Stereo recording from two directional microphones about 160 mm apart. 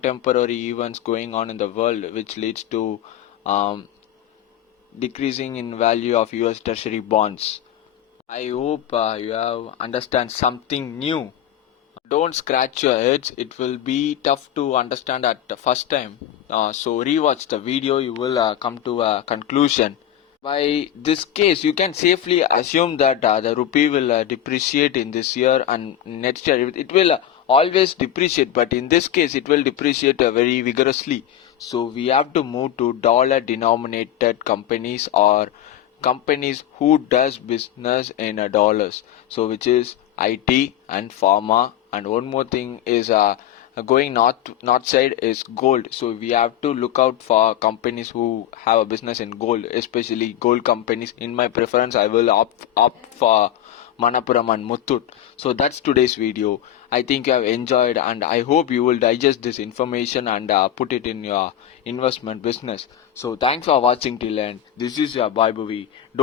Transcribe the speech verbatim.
temporary events going on in the world, which leads to um, decreasing in value of U S Treasury bonds. I hope uh, you have understand something new. Don't scratch your heads. It will be tough to understand at the first time. Uh, so rewatch the video. You will uh, come to a conclusion. By this case, you can safely assume that uh, the rupee will uh, depreciate in this year and next year. It will uh, always depreciate, but in this case, it will depreciate uh, very vigorously. So we have to move to dollar-denominated companies or companies who does business in uh, dollars. So which is I T and pharma, and one more thing is uh, going north north side is gold. So we have to look out for companies who have a business in gold, especially gold companies. In my preference, I will opt, opt for Manappuram and Muthoot. So that's today's video. I think you have enjoyed, and I hope you will digest this information and uh, put it in your investment business. So thanks for watching till end. This is your Bhai Bhuvi.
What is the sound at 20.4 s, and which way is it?
Speech, 35° left (ahead or behind).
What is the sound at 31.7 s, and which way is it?
Speech, 30° left (ahead or behind).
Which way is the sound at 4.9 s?
40° left (ahead or behind).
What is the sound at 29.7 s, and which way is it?
Speech, 65° left (ahead or behind).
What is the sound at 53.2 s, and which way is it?
Speech, 45° left (ahead or behind).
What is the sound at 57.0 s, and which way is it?
Speech, 45° left (ahead or behind).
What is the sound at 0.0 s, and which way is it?
Speech, 45° left (ahead or behind).